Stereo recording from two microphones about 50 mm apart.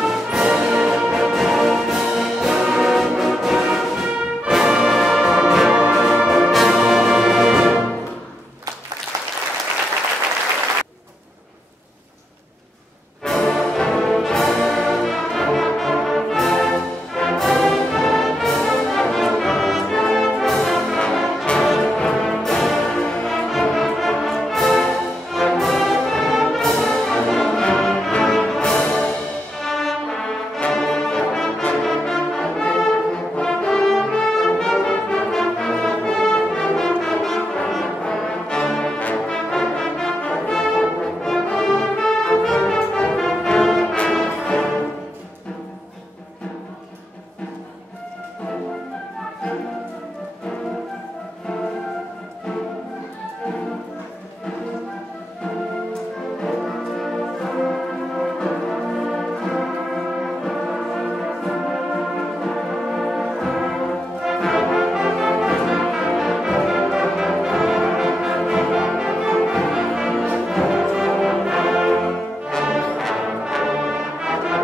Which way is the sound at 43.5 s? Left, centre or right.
Centre.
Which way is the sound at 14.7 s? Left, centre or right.
Centre.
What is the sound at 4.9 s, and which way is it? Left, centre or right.
Music, centre.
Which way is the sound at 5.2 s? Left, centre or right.
Centre.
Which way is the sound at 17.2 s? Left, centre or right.
Centre.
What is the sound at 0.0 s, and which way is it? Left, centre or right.
Music, centre.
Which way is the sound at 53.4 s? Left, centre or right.
Centre.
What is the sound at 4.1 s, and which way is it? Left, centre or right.
Brass instrument, right.